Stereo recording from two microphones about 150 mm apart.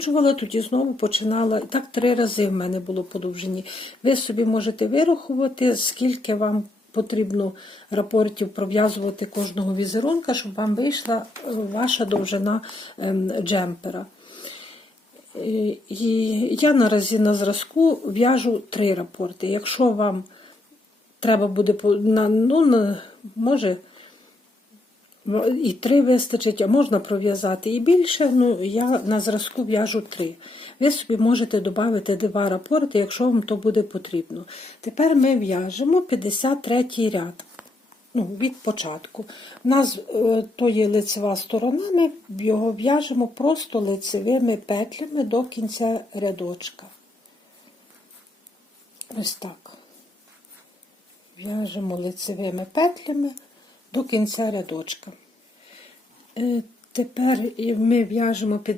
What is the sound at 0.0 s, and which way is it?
Speech, 40° left (ahead or behind).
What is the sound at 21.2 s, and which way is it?
Speech, 35° left (ahead or behind).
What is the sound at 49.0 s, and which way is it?
Speech, 25° left (ahead or behind).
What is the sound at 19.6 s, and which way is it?
Speech, 35° left (ahead or behind).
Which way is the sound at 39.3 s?
30° left (ahead or behind).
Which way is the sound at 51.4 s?
30° left (ahead or behind).